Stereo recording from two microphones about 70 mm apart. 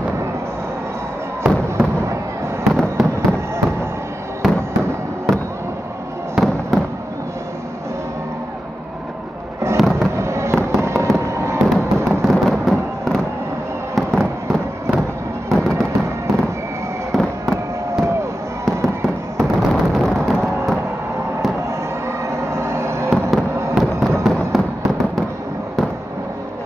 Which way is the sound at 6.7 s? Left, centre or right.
Centre.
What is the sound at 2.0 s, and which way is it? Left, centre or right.
Fireworks, right.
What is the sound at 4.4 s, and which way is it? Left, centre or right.
Fireworks, centre.